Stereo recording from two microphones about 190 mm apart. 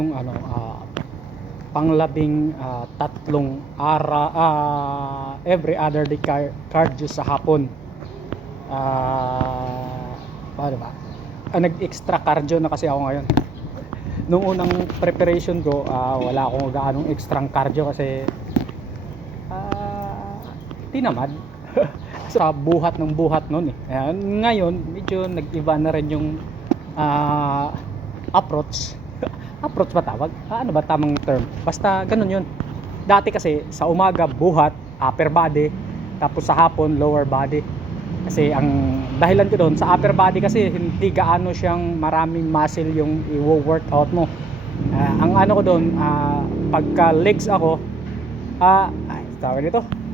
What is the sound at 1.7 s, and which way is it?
Speech, centre (ahead or behind).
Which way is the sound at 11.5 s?
Centre (ahead or behind).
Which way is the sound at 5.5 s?
5° left (ahead or behind).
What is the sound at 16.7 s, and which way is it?
Speech, 20° left (ahead or behind).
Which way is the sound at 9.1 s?
30° left (ahead or behind).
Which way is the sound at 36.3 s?
10° left (ahead or behind).